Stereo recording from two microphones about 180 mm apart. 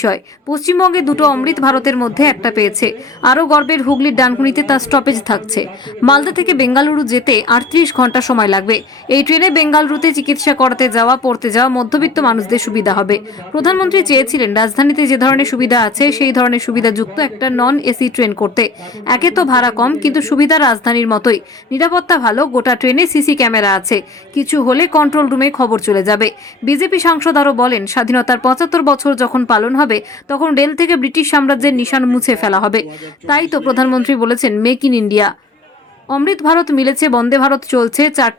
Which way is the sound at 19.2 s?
20° left (ahead or behind).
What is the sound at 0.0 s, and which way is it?
A woman's voice, 20° left (ahead or behind).